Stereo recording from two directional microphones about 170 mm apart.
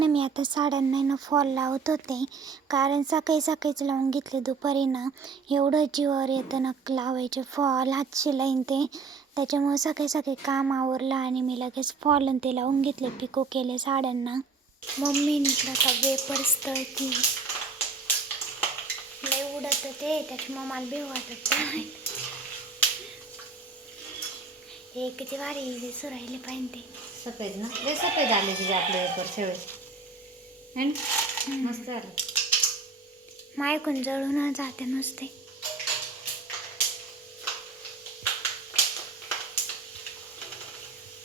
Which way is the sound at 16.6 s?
15° left (ahead or behind).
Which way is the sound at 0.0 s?
30° right (ahead or behind).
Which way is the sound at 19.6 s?
Centre (ahead or behind).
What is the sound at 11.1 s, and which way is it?
Speech, 30° right (ahead or behind).